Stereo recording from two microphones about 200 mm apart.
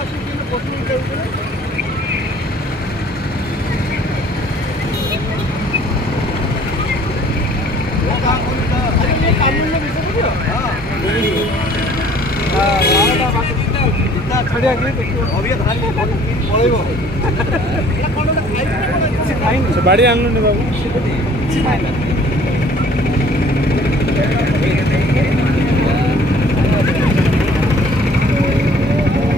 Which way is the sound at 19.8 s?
60° right (ahead or behind).